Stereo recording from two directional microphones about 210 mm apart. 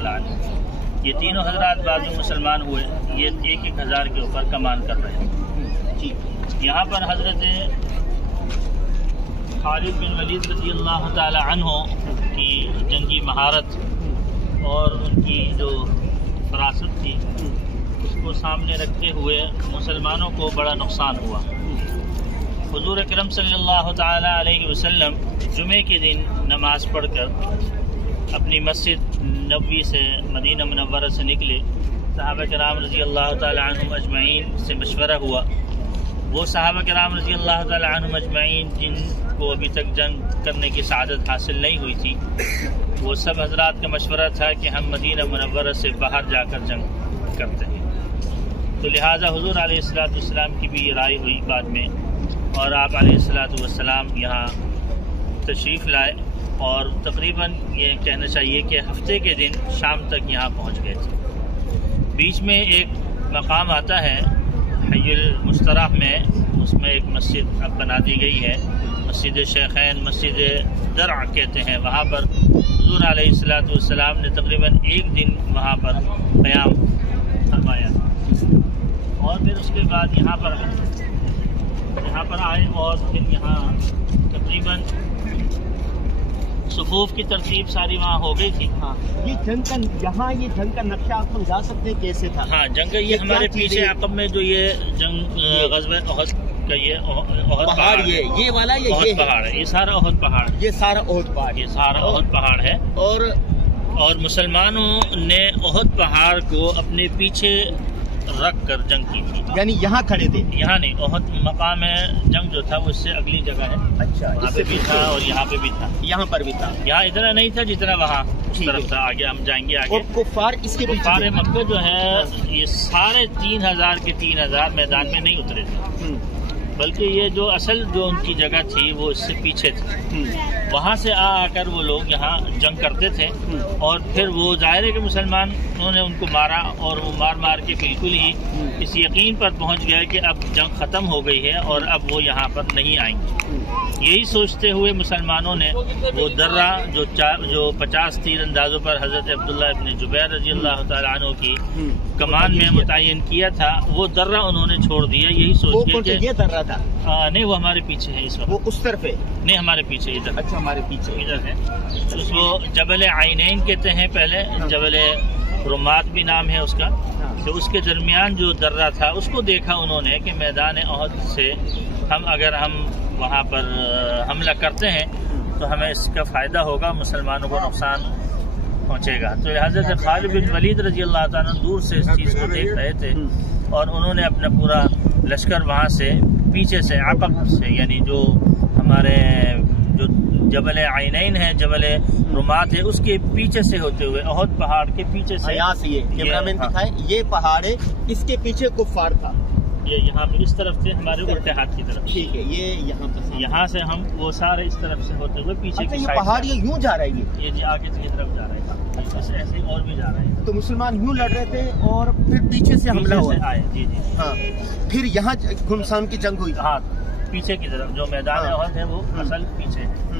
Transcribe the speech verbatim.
ये तीनों हजरात बाजू मुसलमान हुए, ये एक एक हज़ार के ऊपर कमान कर रहे हैं। यहाँ पर हजरत खालिद बिन वलीद रज़ी अल्लाह ताला अन्हो की जंगी महारत और उनकी जो फरासत थी उसको सामने रखते हुए मुसलमानों को बड़ा नुकसान हुआ। हुज़ूर अकरम सल्लल्लाहु ताला अलैहि वसल्लम जुमे के दिन नमाज़ पढ़कर अपनी मस्जिद नबवी से मदीना मुनव्वरा से निकले। सहाबा किराम रज़ी अल्लाह ताला अन्हुम अजमईन से मशवरा हुआ। वो सहाबा किराम रज़ी अल्लाह ताला अन्हुम अजमईन जिनको अभी तक जंग करने की सआदत हासिल नहीं हुई थी, वो सब हजरात का मशवरा था कि हम मदीना मुनव्वरा से बाहर जाकर जंग करते हैं। तो लिहाजा हुज़ूर अलैहिस्सलातु वस्सलाम की भी राय हुई बाद में, और आप अलैहिस्सलातु वस्सलाम यहाँ तशरीफ़ लाए और तकरीबन ये कहना चाहिए कि हफ्ते के दिन शाम तक यहाँ पहुँच गए थे। बीच में एक मकाम आता है हय्युल मुस्तराह में, उसमें एक मस्जिद अब बना दी गई है, मस्जिद शेखैन, मस्जिद दरअ कहते हैं। वहाँ पर हुज़ूर अलैहिस्सलातु वस्सलाम ने तकरीबन एक दिन वहाँ पर क़याम फरमाया और फिर उसके बाद यहाँ पर यहाँ पर आए और फिर यहाँ तकरीबन सुफूफ की तरतीब सारी वहाँ हो गई थी। हाँ, ये जंग का यहाँ ये जंग का नक्शा आप समझा सकते हैं कैसे था? हाँ, जंग ये हमारे पीछे आकब में जो ये जंग ग़ज़वा उहद का ये उहद पहाड़, ये ये वाला ये ये पहाड़ है, ये सारा उहद पहाड़, ये सारा उहद पहाड़, ये सारा उहद पहाड़ है। और और मुसलमानों ने उहद पहाड़ को अपने पीछे रख कर जंग की थी। यानी यहाँ खड़े थे? यहाँ नहीं, उहद मकाम है जंग जो था वो इससे अगली जगह है। अच्छा, वहाँ पे भी था और यहाँ पे भी था। यहाँ पर भी था? यहाँ इतना नहीं था जितना वहाँ उस तरफ था। आगे हम जाएंगे आगे। और कुफ्फार इसके कुफ्फार मक्का जो है ये सारे तीन हजार के तीन हजार मैदान में नहीं उतरे थे, बल्कि ये जो असल जो उनकी जगह थी वो इससे पीछे थी। वहाँ से आ आकर वो लोग यहाँ जंग करते थे और फिर वो ज़ाहिर है कि मुसलमान उन्होंने उनको मारा और वो मार मार के बिल्कुल ही इस यकीन पर पहुँच गए कि अब जंग ख़त्म हो गई है और अब वो यहाँ पर नहीं आएंगे। यही सोचते हुए मुसलमानों ने वो दर्रा जो जो पचास तीर अंदाज़ों पर हज़रत अब्दुल्ला इब्न जुबैर रज़ी अल्लाह ताला अन्हु की कमान में मुतय्यन किया था, वो दर्रा उन्होंने छोड़ दिया। यही सोच के ये दर्रा था? आ, नहीं, वो हमारे पीछे है इस वक्त। वो उस तरफ है? नहीं, हमारे पीछे इधर। अच्छा, हमारे पीछे इधर है। उसको जबल आइनैन कहते हैं पहले, जबल रुमात भी नाम है उसका। तो उसके दरमियान जो दर्रा था उसको देखा उन्होंने कि मैदान उहद से हम अगर हम वहाँ पर हमला करते हैं तो हमें इसका फ़ायदा होगा, मुसलमानों को नुकसान पहुँचेगा। तो हज़रत खालिद बिन वलीद रज़ी अल्लाह ताला दूर से इस चीज़ को देख रहे थे और उन्होंने अपना पूरा लश्कर वहाँ से पीछे से आकब से, यानी जो हमारे जो जबल आइनैन है, जबल रुमात है, उसके पीछे से होते हुए उहद पहाड़ के पीछे से, यहाँ से ये कैमरामैन दिखाए, ये पहाड़ है, इसके पीछे कुफ्फार था। ये यहाँ पे इस तरफ से हमारे उल्टे हाथ की तरफ। ठीक है, ये यहाँ पर यहाँ से हम वो सारे इस तरफ से होते हुए पीछे की साइड। पहाड़ ये यूँ जा रहा है, ये ये जी आगे की तरफ जा रहा है, ऐसे ऐसे और भी जा रहा है। तो मुसलमान यूँ लड़ रहे थे और फिर पीछे से हमला हुआ आए। जी जी हाँ, फिर यहाँ घुमसान की जंग हुई। हाँ, पीछे की तरफ जो मैदान है वो असल पीछे।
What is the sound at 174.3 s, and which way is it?
Speech, 5° right (ahead or behind).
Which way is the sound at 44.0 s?
10° left (ahead or behind).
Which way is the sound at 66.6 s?
15° left (ahead or behind).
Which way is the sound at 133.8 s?
10° left (ahead or behind).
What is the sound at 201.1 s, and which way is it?
Speech, 50° left (ahead or behind).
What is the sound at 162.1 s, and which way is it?
Speech, 10° left (ahead or behind).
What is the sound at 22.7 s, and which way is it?
Speech, 20° left (ahead or behind).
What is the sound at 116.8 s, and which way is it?
Speech, 15° left (ahead or behind).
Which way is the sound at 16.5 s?
20° left (ahead or behind).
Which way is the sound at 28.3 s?
10° left (ahead or behind).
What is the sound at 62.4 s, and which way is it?
Speech, 15° left (ahead or behind).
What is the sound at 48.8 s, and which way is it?
Speech, 10° left (ahead or behind).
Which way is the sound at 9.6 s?
15° left (ahead or behind).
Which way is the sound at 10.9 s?
20° left (ahead or behind).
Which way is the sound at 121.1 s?
15° left (ahead or behind).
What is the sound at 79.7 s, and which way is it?
Speech, 15° left (ahead or behind).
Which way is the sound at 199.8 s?
25° left (ahead or behind).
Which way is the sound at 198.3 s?
50° left (ahead or behind).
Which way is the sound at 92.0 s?
55° left (ahead or behind).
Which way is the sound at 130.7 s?
25° left (ahead or behind).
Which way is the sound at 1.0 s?
10° left (ahead or behind).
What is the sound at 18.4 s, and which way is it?
Speech, 20° left (ahead or behind).